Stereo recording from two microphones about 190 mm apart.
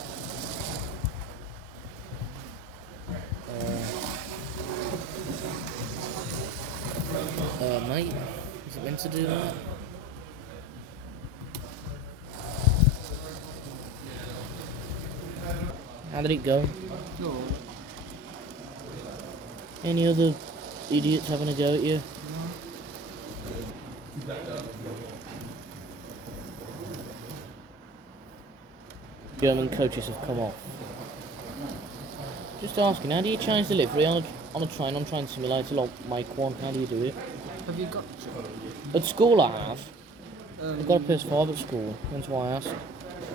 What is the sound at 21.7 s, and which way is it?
Speech, 25° right (ahead or behind).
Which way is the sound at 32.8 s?
25° right (ahead or behind).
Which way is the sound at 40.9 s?
15° right (ahead or behind).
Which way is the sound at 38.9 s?
25° right (ahead or behind).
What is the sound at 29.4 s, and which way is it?
Speech, 20° right (ahead or behind).